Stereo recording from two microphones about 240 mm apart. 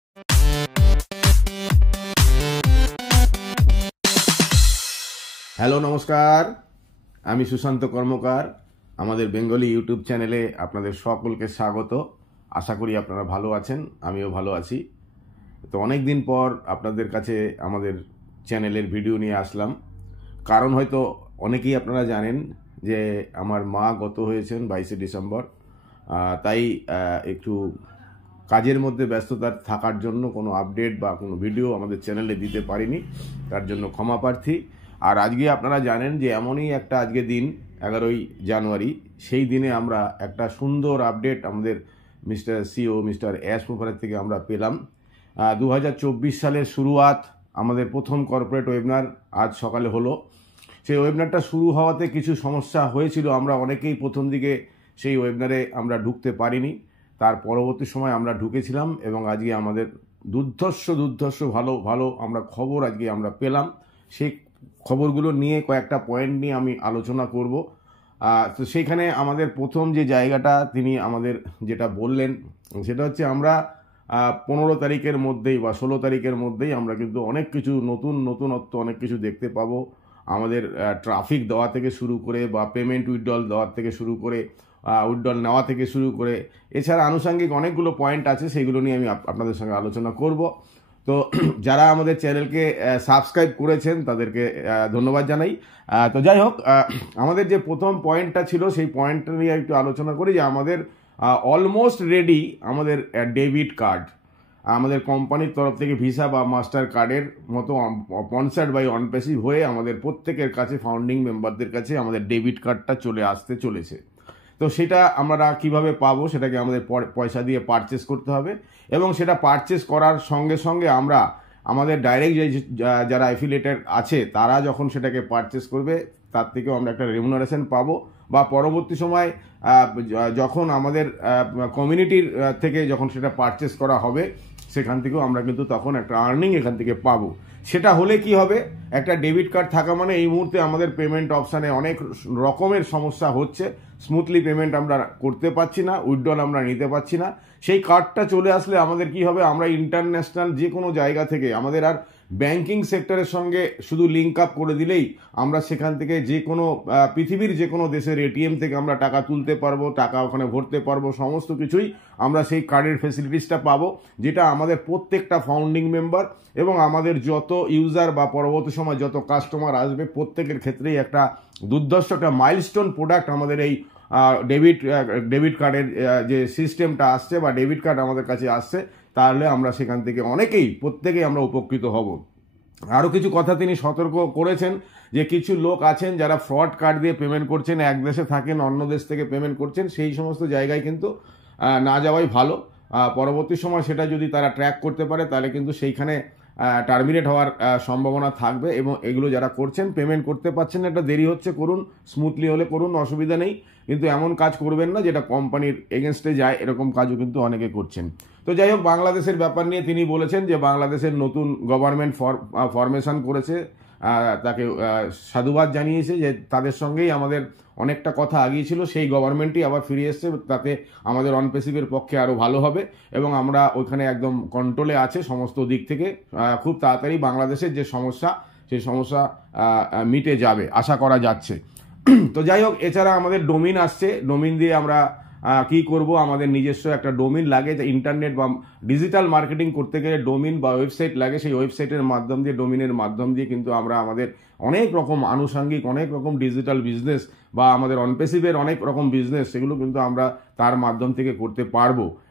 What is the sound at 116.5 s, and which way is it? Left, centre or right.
Speech, centre.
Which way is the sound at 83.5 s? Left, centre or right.
Centre.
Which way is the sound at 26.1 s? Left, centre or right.
Left.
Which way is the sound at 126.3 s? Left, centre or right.
Centre.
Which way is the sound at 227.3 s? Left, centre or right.
Centre.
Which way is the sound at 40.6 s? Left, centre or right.
Left.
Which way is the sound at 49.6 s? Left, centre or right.
Left.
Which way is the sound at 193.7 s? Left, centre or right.
Centre.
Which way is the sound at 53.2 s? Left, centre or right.
Centre.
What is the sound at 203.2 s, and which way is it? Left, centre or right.
Speech, left.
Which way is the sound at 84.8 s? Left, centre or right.
Left.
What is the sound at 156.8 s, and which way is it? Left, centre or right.
Speech, centre.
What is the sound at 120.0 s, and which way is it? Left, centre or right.
Speech, left.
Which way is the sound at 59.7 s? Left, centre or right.
Left.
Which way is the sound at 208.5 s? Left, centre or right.
Centre.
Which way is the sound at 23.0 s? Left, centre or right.
Centre.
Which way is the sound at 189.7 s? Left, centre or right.
Centre.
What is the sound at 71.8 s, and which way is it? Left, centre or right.
Speech, centre.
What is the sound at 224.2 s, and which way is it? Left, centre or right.
Speech, centre.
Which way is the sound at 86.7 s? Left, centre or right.
Centre.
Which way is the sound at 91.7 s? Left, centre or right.
Centre.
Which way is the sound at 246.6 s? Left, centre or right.
Left.